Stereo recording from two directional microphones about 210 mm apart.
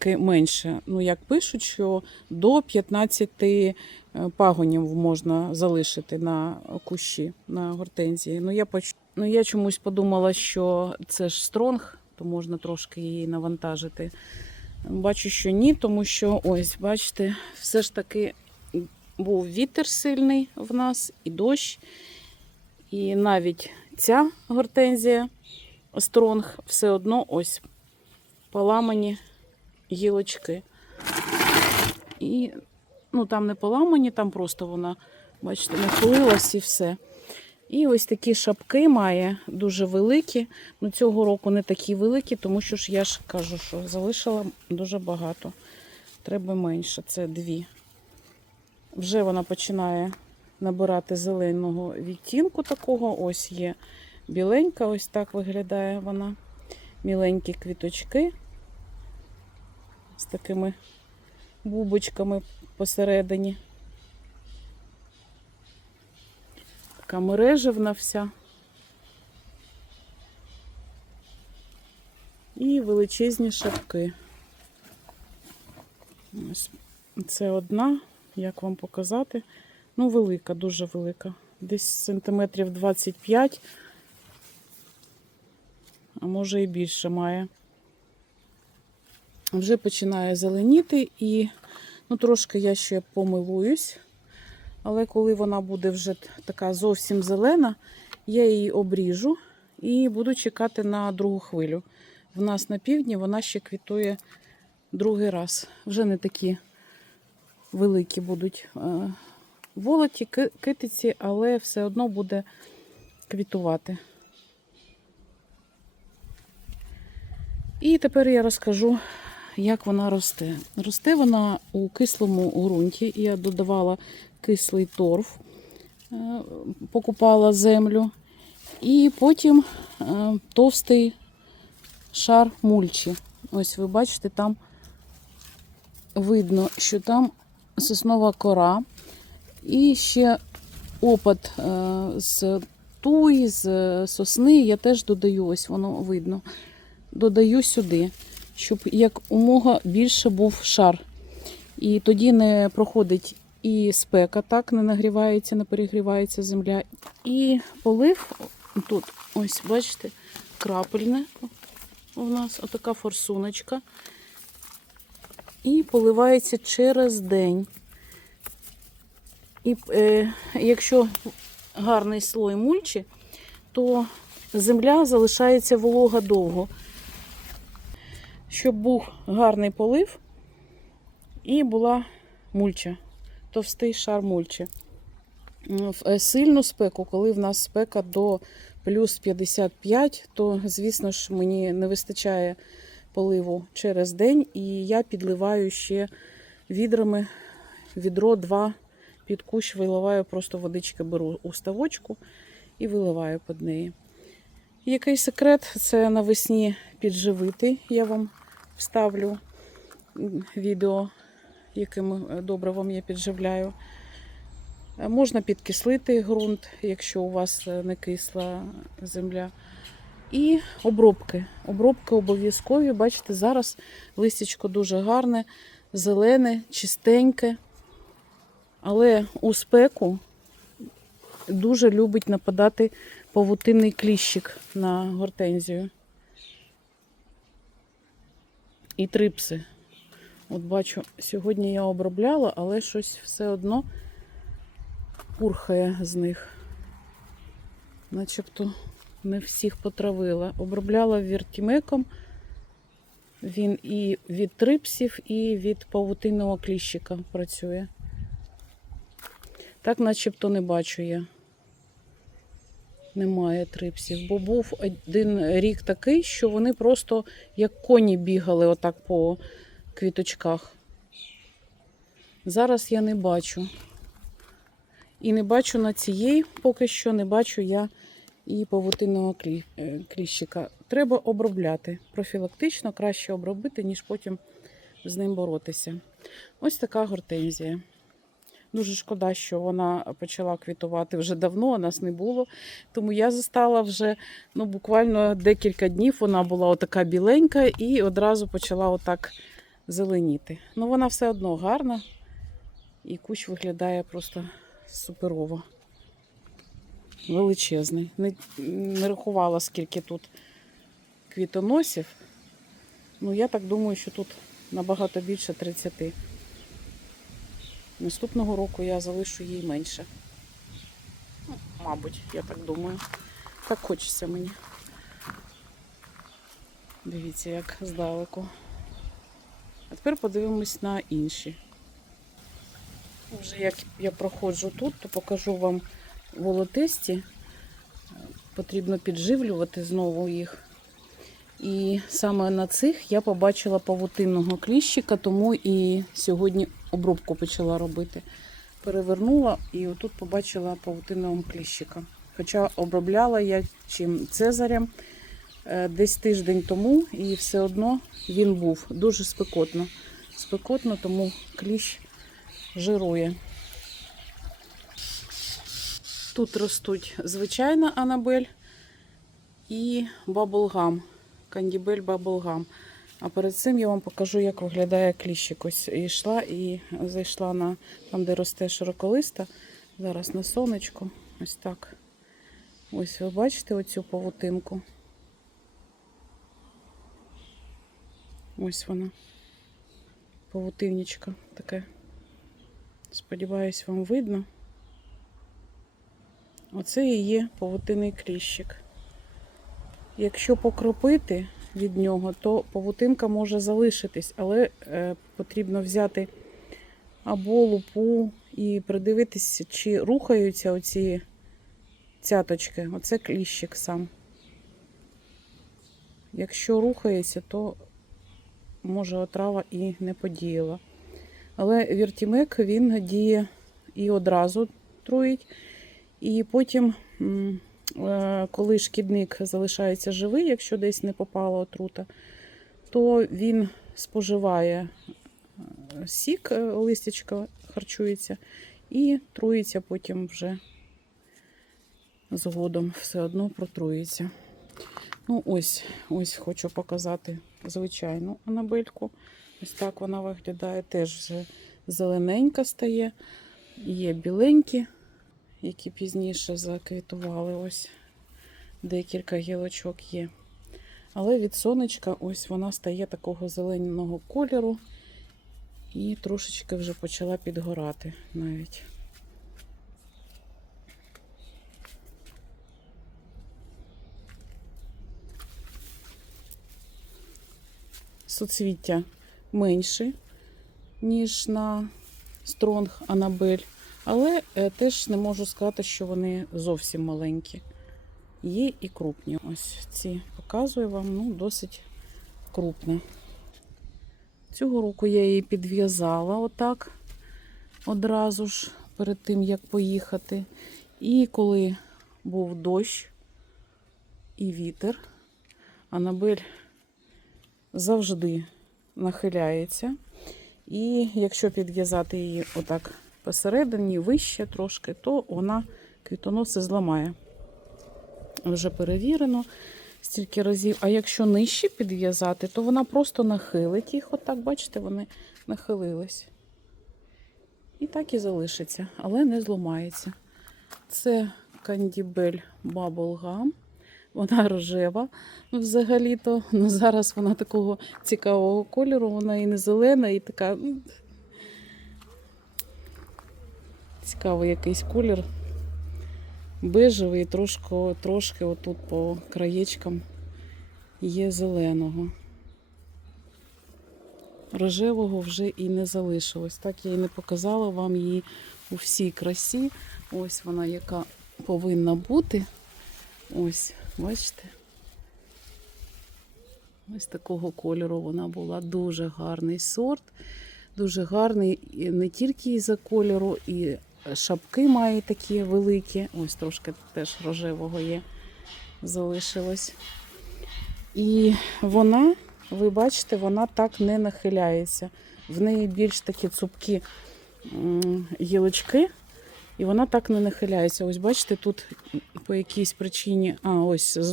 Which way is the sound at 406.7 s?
10° right (ahead or behind).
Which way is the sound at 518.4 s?
10° right (ahead or behind).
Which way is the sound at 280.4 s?
10° left (ahead or behind).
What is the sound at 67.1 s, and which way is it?
Speech, 5° right (ahead or behind).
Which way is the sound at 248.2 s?
15° left (ahead or behind).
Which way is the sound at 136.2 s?
15° left (ahead or behind).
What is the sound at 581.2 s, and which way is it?
Speech, 35° right (ahead or behind).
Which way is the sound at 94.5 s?
5° right (ahead or behind).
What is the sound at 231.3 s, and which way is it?
Wild animals, 20° left (ahead or behind).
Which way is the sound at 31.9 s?
Centre (ahead or behind).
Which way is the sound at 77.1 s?
10° right (ahead or behind).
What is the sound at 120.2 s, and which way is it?
Speech, 30° left (ahead or behind).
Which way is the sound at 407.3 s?
10° right (ahead or behind).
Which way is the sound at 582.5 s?
15° right (ahead or behind).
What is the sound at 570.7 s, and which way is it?
Speech, 15° right (ahead or behind).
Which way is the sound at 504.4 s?
10° right (ahead or behind).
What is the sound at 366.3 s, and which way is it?
Speech, centre (ahead or behind).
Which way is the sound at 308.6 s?
5° right (ahead or behind).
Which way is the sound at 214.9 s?
Centre (ahead or behind).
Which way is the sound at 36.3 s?
20° right (ahead or behind).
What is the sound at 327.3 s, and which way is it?
Speech, centre (ahead or behind).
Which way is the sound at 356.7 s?
5° right (ahead or behind).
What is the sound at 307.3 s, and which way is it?
Speech, 30° right (ahead or behind).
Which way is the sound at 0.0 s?
35° right (ahead or behind).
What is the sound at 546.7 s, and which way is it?
Speech, 30° right (ahead or behind).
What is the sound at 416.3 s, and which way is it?
Speech, 10° right (ahead or behind).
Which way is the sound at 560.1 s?
10° right (ahead or behind).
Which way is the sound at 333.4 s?
5° right (ahead or behind).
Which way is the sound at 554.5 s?
35° right (ahead or behind).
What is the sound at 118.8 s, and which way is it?
Speech, 5° right (ahead or behind).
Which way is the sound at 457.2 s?
10° right (ahead or behind).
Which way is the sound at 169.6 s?
10° right (ahead or behind).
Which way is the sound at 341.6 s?
Centre (ahead or behind).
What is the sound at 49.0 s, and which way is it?
Speech, 5° right (ahead or behind).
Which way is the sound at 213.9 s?
Centre (ahead or behind).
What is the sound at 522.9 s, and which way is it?
Speech, 5° right (ahead or behind).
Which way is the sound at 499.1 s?
15° right (ahead or behind).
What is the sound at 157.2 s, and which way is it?
Speech, 10° left (ahead or behind).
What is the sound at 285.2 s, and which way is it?
Speech, 10° right (ahead or behind).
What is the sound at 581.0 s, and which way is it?
Speech, 15° right (ahead or behind).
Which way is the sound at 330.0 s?
Centre (ahead or behind).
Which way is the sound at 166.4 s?
10° right (ahead or behind).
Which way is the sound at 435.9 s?
15° right (ahead or behind).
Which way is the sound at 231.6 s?
15° left (ahead or behind).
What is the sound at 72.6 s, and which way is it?
Speech, 10° right (ahead or behind).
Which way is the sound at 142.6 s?
15° left (ahead or behind).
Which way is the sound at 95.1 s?
10° right (ahead or behind).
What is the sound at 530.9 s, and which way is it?
Speech, 20° right (ahead or behind).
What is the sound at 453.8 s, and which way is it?
Speech, 10° right (ahead or behind).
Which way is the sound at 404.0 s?
10° right (ahead or behind).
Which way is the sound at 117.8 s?
Centre (ahead or behind).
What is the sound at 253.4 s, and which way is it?
Speech, 5° left (ahead or behind).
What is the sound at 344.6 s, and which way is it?
Speech, 20° right (ahead or behind).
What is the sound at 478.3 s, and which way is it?
Speech, 15° right (ahead or behind).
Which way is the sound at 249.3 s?
10° left (ahead or behind).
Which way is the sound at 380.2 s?
10° right (ahead or behind).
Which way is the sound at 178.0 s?
Centre (ahead or behind).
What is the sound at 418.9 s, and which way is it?
Speech, 10° right (ahead or behind).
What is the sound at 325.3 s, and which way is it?
Horse, centre (ahead or behind).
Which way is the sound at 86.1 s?
Centre (ahead or behind).